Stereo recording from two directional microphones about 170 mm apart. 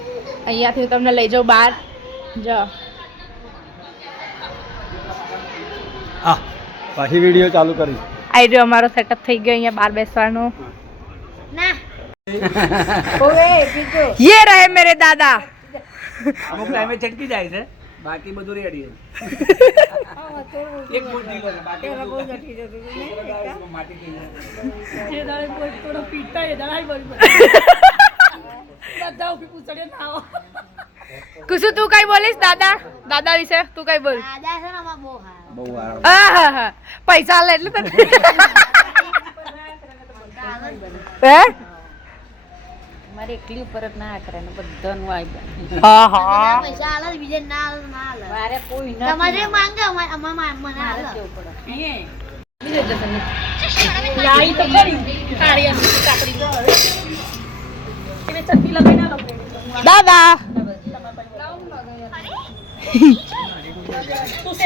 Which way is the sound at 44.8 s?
5° right (ahead or behind).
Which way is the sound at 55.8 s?
50° right (ahead or behind).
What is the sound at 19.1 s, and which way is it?
Speech, 5° left (ahead or behind).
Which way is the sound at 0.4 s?
30° right (ahead or behind).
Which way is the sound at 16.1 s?
Centre (ahead or behind).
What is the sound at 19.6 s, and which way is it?
Speech, 25° left (ahead or behind).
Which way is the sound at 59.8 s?
30° left (ahead or behind).